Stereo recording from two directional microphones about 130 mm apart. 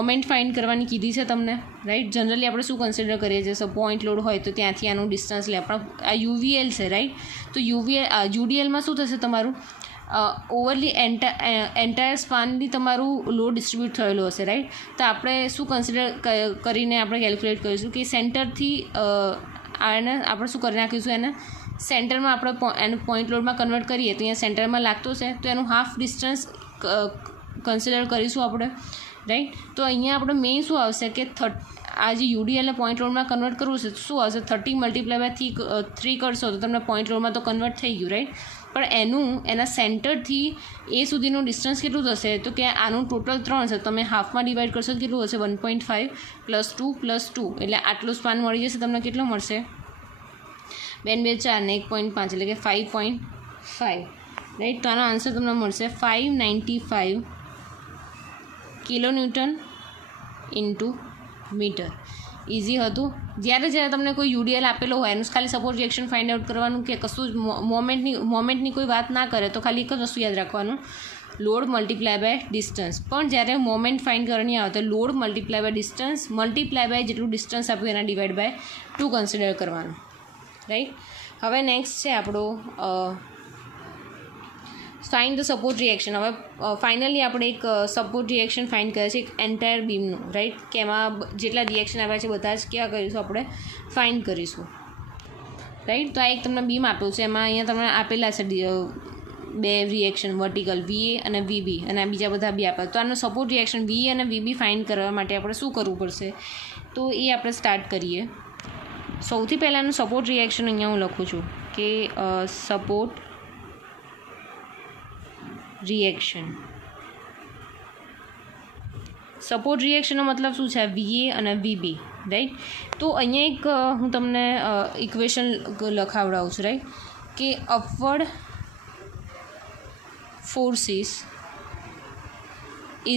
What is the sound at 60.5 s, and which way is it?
Speech, 25° right (ahead or behind).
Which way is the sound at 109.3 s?
25° right (ahead or behind).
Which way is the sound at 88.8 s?
20° right (ahead or behind).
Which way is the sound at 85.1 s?
20° right (ahead or behind).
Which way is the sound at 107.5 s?
30° right (ahead or behind).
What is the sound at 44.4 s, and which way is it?
Speech, 25° right (ahead or behind).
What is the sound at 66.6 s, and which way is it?
Speech, 20° right (ahead or behind).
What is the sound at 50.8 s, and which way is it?
Speech, 25° right (ahead or behind).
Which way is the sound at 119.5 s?
20° right (ahead or behind).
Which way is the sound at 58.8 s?
30° right (ahead or behind).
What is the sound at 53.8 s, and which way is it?
A woman's voice, 70° right (ahead or behind).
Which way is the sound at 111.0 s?
20° right (ahead or behind).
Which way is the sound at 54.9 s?
30° right (ahead or behind).